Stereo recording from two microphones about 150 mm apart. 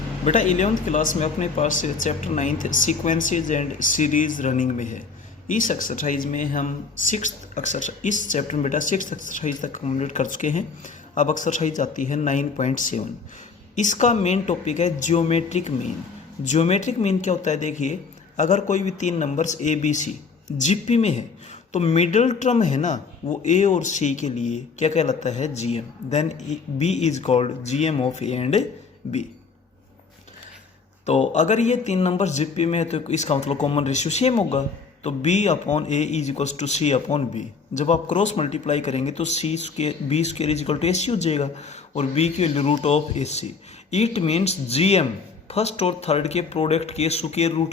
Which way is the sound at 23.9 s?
55° left (ahead or behind).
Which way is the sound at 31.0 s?
45° left (ahead or behind).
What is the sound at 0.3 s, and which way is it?
Speech, 55° left (ahead or behind).